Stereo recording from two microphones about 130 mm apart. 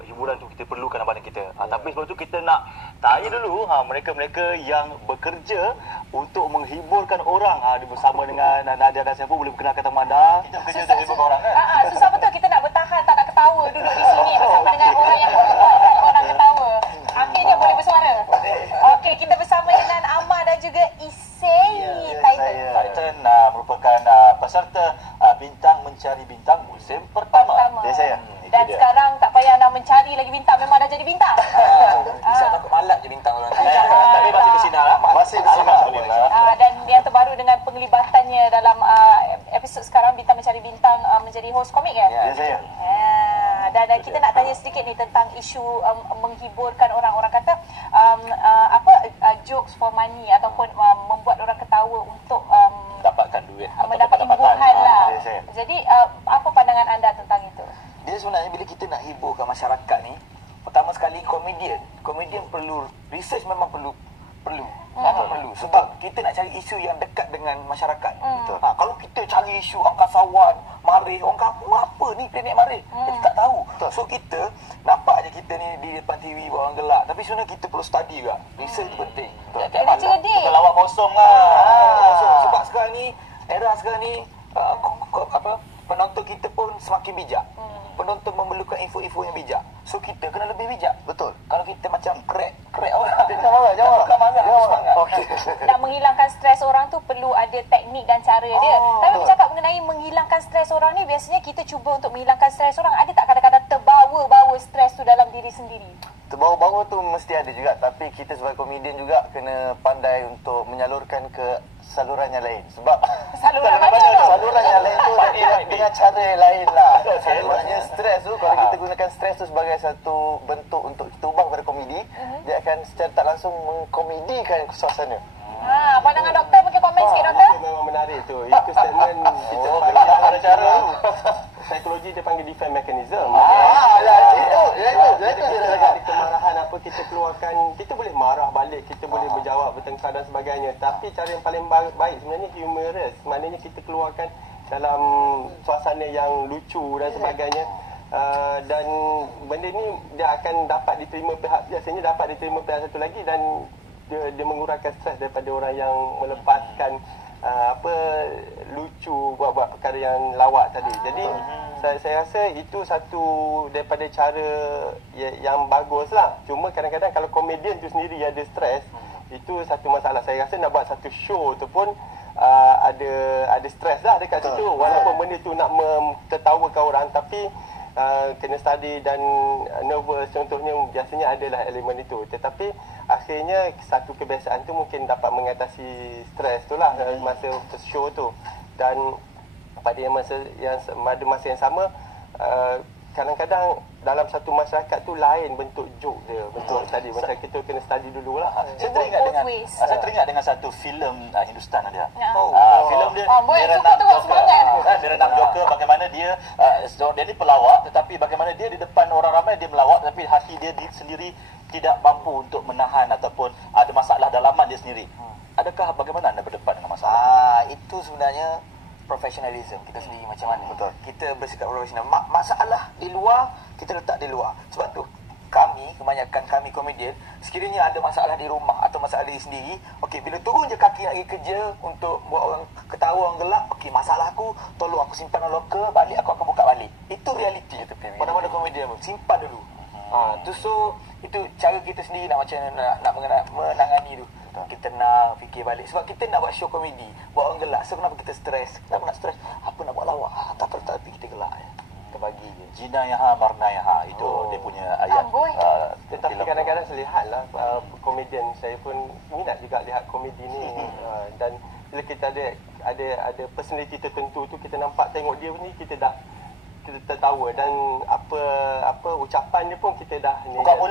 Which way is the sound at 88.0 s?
35° left (ahead or behind).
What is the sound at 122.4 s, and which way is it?
Speech, 30° left (ahead or behind).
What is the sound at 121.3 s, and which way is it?
Radio, 30° left (ahead or behind).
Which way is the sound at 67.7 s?
30° left (ahead or behind).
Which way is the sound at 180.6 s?
30° left (ahead or behind).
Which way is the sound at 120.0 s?
35° left (ahead or behind).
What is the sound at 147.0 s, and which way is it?
Speech, 30° left (ahead or behind).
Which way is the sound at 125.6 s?
35° left (ahead or behind).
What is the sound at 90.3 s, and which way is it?
Radio, 35° left (ahead or behind).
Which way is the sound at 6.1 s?
35° left (ahead or behind).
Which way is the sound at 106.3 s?
30° left (ahead or behind).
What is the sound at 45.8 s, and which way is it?
Speech, 45° left (ahead or behind).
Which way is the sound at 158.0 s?
30° left (ahead or behind).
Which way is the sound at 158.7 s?
35° left (ahead or behind).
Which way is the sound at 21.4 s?
35° left (ahead or behind).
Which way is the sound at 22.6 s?
30° left (ahead or behind).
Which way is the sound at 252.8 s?
30° left (ahead or behind).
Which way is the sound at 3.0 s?
20° left (ahead or behind).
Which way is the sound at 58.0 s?
30° left (ahead or behind).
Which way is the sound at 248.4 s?
30° left (ahead or behind).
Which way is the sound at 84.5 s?
30° left (ahead or behind).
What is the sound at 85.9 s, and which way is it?
Telephone, 30° left (ahead or behind).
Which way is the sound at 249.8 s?
40° left (ahead or behind).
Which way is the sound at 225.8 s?
30° left (ahead or behind).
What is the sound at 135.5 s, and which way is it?
Speech, 30° left (ahead or behind).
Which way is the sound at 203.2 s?
30° left (ahead or behind).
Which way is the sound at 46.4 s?
35° left (ahead or behind).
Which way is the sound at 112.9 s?
30° left (ahead or behind).